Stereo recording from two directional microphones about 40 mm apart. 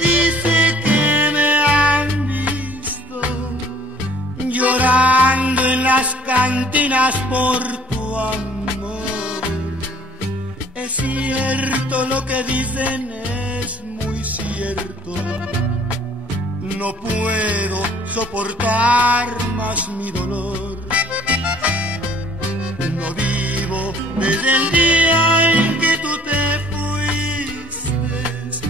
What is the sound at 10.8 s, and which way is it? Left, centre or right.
Music, right.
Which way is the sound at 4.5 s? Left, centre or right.
Right.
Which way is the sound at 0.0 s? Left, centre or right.
Right.